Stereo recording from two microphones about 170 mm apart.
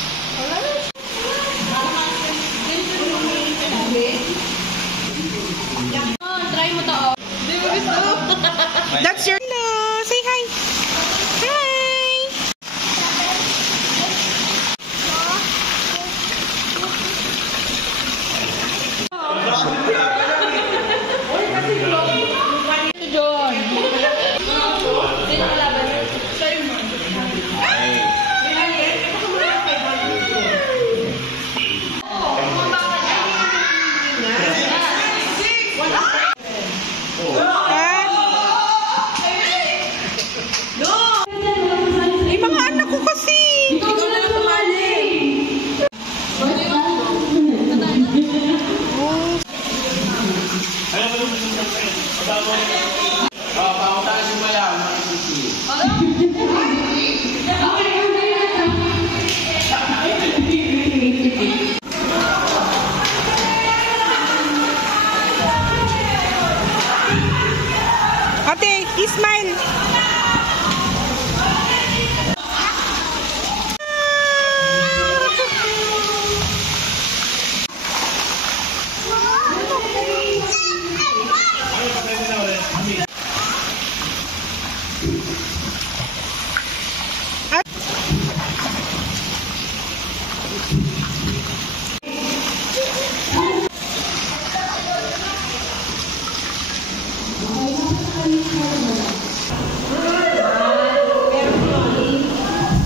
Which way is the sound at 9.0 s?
Centre (ahead or behind).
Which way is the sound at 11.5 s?
Centre (ahead or behind).